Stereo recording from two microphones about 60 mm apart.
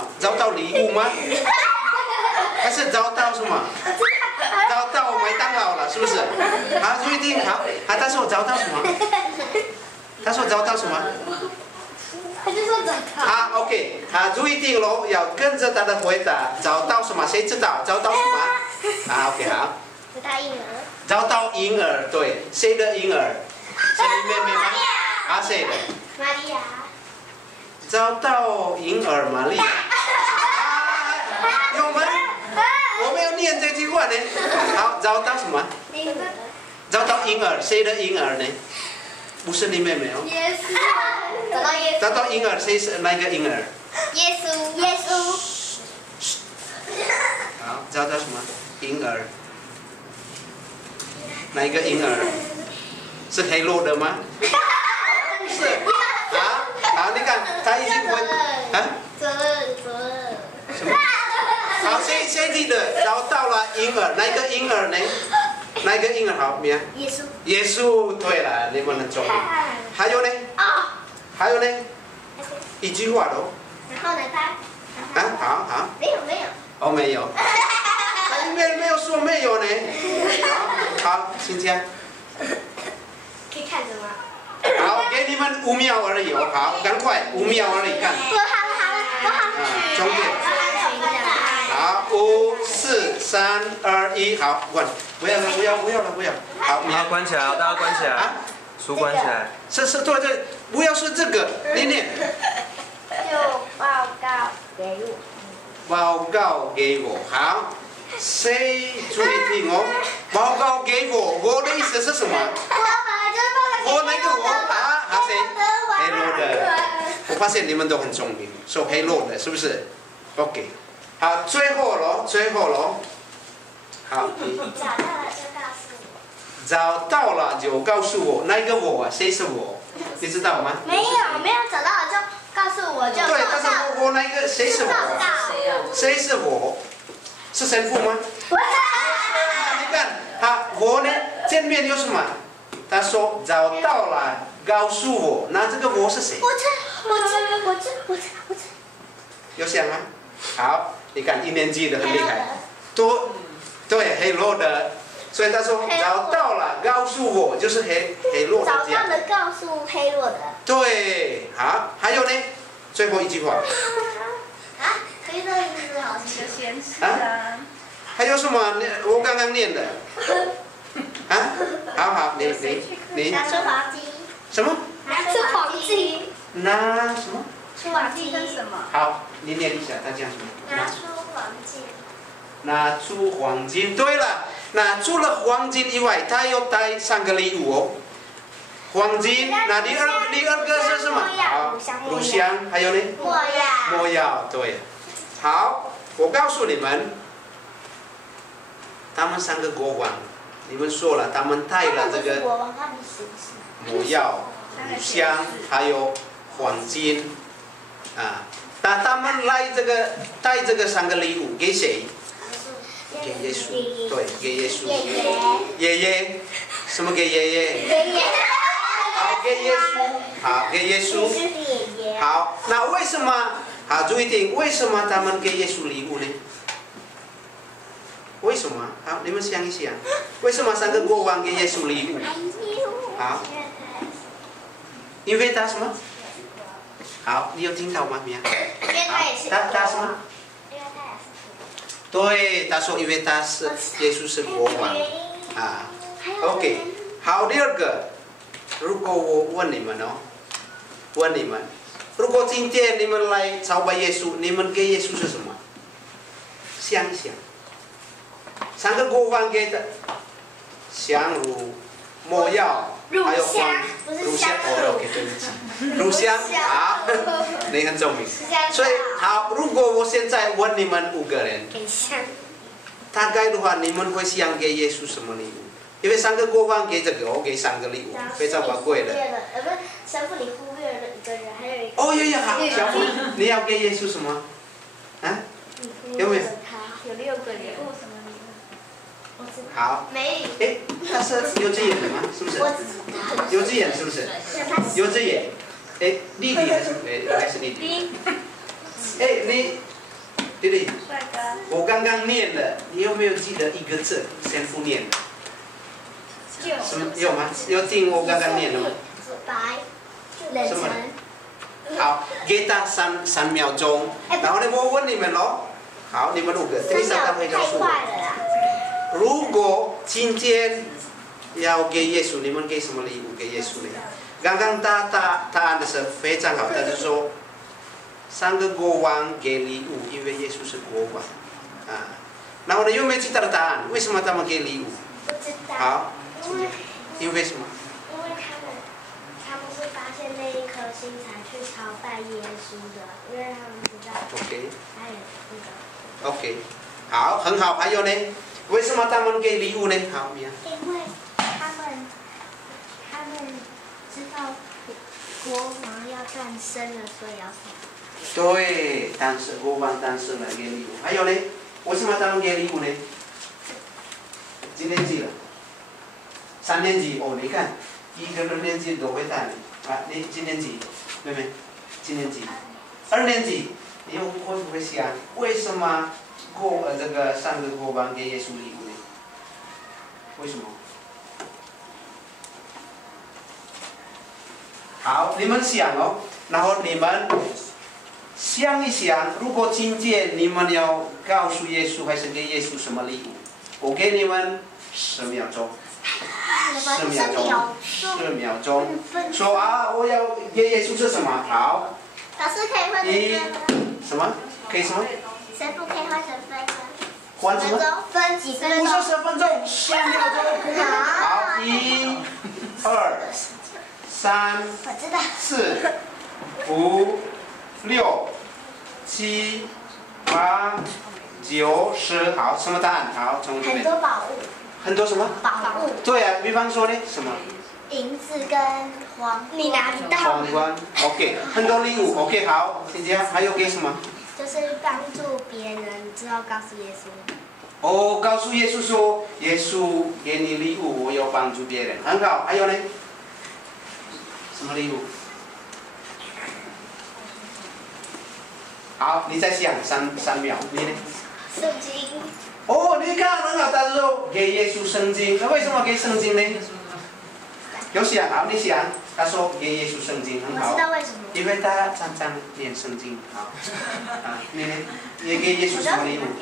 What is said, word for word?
遭到礼物吗？还是遭到什么？遭到麦当劳了，是不是？好，注意听，好，啊，他说遭到什么？他说遭到什么？他就说找到。啊 ，OK， 啊，注意听喽，要跟着他的回答，找到什么？谁知道？找到什么？啊 ，OK， 好。找到婴儿。找到婴儿，对，谁的婴儿？是你妹妹吗？啊，谁的？玛利亚。找到婴儿玛利亚。啊，有吗？我没有念这句话呢。好，找到什么？找到婴儿，谁的婴儿呢？不是你妹妹哦。耶稣。找到耶稣。找到婴儿，谁是哪个婴儿？耶稣，耶稣。好，找到什么？婴儿。哪一个婴儿？是黑肉的吗？不是。啊，好，你看他已经问啊。责任，责任。什么？好，谁谁记得找到了婴儿？哪一个婴儿呢？哪一个婴儿好？咩？耶稣。耶稣，对了，你们很聪明。还有呢？啊。还有呢？一句话喽。然后呢？他。啊，好好。没有没有。哦，没有。那你没没有说没有呢？好，好，请讲。可以看着吗？好，给你们五秒而已哦。好，赶快五秒而已，看。我好了好了，我好了。重点。好，五、四、三、二、一，好，关。不要了，不要，不要了，不要。好，你要关起来，大家关起来。啊，书关起来。是是，对对，不要是这个，念念。就报告给我。报告给我，好。谁注意听哦？报告给我，我的意思是什么？我那个我啊，他谁？黑肉的。我发现你们都很聪明，说黑肉的，是不是 ？OK。好，最后咯，最后咯。好。找到了就告诉我。找到了就告诉我，那个我啊，谁是我？你知道吗？没有，没有找到就告诉我就。对，但是我我那个谁是我？谁是我？是神父吗？你看，他我呢，前面有什么？他说找到了，告诉我，那这个我是谁？我知，我知，我知，我知，我知。有想吗？好，你看一年级的很厉害，多，对，黑肉的，所以他说找到了，告诉我，就是黑黑肉的这样。找到了，告诉黑肉的。对，好，还有呢，最后一句话。啊？黑肉意思好像就先吃啊。还有什么？我刚刚念的。啊？好好，你你你。拿出黄金。什么？拿出黄金。拿什么？出黄金跟什么？好，你念一下，他讲什么？拿出黄金。拿出黄金。对了，那除了黄金以外，他又带三个礼物哦。黄金，那第二第二个是什么？好，乳香，还有呢？没药。没药，对。好，我告诉你们，他们三个国王，你们说了，他们带了这个没药、乳香，还有黄金，啊，那他们来这个带这个三个礼物给谁？给耶稣，对，给耶稣。爷爷，什么给爷爷？爷爷。好，给耶稣，好，给耶稣。好，那为什么？好，注意听，为什么他们给耶稣礼物呢？为什么？好，你们想一想，为什么三个国王给耶稣礼物？好，因为他什么？好，你有听到吗？没有？因为他也是。他他什么？ 因为他也是国王。对，他说因为他是耶稣是国王啊。OK， 好，第二个，如果我问你们哦，问你们，如果今天你们来朝拜耶稣，你们给耶稣是什么？想想，三个国王给的香炉、没药，还有香，乳香。哦 ，OK， 对不起，乳香啊，你很聪明。所以好，如果我现在问你们五个人，大概的话，你们会想给耶稣什么礼物？因为三个国王给这个，我给三个礼物，非常宝贵的。呃，不是，神父你忽略了一个人，还有一个。哦，呀呀，好，小父，你要给耶稣什么？啊？有没有？有六个人。什么礼物？我知道。好。没。哎，他是幼稚园的吗？是不是？我知道。幼稚园是不是？幼稚园。哎，弟弟还是哎还是弟弟？哎，你弟弟。帅哥。我刚刚念了，你有没有记得一个字？先父念的。什么有吗？有听我刚刚念的吗？什么？好，给他三三秒钟，然后呢，我问你们咯。好，你们五个，等一下他会告诉我。如果今天要给耶稣，你们给什么礼物给耶稣呢？刚刚他他答案的是非常好，他就说三个国王给礼物，因为耶稣是国王啊。然后呢，有没有其他的答案？为什么他们给礼物？好。因为什么？因为他们，他们是发现那一颗星才去朝拜耶稣的，因为他们知道。OK。还有那个。OK， 好，很好。还有呢？为什么他们给礼物呢？好，米娅。因为他们，他们知道国王要诞生了，所以要送。对，诞生国王诞生了，给礼物。还有呢？为什么他们给礼物呢？几年级了？三年级哦，你看，一个二年级都会带你啊。你几年级，妹妹？几年级？二年级。你会不会想，为什么国呃这个三个国王给耶稣礼物呢？为什么？好，你们想哦，然后你们想一想，如果今天你们要告诉耶稣，还是给耶稣什么礼物？我给你们十秒钟。十秒钟，十秒钟，说啊，我要给耶稣是什么？好。老师可以换一什么？可以什么？神父可以换成分钟。换什么？分几分钟？不是十分钟，十秒钟。好，一、二、三、四、五、六、七、八、九、十。好，什么答案？好，从这边。很多宝物。很多什么？宝物。对啊，比方说呢，什么？银子跟皇，你拿到。皇冠 ，OK， 很多礼物 ，OK， 好，现在还有给什么？就是帮助别人之后告诉耶稣。哦，告诉耶稣说，耶稣给你礼物，我要帮助别人，很好。还有呢？什么礼物？好，你再想三三秒，你呢？圣经。哦，你看很好，他说给耶稣圣经，那为什么给圣经呢？有想，好，你想，他说给耶稣圣经，很好。我知道为什么。因为他常常念圣经，好。啊，你呢？也给耶稣什么礼物？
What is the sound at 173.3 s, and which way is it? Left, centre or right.
A woman's voice, centre.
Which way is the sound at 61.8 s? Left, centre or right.
Centre.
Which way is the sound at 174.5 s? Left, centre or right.
Centre.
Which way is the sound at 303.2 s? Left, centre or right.
Right.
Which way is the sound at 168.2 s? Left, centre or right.
Centre.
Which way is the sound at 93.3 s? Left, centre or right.
Centre.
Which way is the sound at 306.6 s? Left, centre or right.
Centre.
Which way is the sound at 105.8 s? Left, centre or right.
Centre.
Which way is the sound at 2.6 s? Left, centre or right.
Centre.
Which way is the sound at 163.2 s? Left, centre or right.
Centre.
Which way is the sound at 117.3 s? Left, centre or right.
Centre.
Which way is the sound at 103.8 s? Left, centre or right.
Centre.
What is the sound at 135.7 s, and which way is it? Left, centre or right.
A woman's voice, centre.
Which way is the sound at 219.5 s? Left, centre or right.
Centre.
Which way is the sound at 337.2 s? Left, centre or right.
Centre.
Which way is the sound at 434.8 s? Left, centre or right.
Centre.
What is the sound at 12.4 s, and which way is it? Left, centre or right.
A woman's voice, centre.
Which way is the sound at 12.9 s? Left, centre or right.
Centre.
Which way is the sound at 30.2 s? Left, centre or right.
Centre.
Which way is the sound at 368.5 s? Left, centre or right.
Centre.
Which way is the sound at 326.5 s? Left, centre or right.
Centre.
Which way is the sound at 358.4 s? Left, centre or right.
Right.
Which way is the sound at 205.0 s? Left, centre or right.
Centre.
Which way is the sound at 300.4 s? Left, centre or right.
Right.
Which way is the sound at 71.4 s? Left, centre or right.
Centre.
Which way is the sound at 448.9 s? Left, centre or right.
Right.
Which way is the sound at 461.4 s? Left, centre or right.
Centre.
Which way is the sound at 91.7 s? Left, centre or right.
Centre.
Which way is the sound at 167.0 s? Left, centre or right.
Centre.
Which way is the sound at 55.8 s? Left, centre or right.
Centre.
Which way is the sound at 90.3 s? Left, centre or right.
Centre.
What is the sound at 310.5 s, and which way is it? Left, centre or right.
A man's voice, centre.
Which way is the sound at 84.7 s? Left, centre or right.
Centre.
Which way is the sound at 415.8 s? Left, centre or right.
Right.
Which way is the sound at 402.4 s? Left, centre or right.
Right.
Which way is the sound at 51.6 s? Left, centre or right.
Centre.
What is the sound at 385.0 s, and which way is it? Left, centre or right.
A man's voice, centre.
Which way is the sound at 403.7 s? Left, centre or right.
Centre.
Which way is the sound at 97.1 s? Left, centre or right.
Left.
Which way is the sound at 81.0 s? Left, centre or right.
Centre.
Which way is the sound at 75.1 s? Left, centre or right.
Centre.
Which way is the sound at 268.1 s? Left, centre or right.
Left.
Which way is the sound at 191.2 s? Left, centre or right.
Centre.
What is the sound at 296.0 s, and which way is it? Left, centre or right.
A woman's voice, right.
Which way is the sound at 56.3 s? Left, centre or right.
Centre.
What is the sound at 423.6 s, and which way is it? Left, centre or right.
A woman's voice, centre.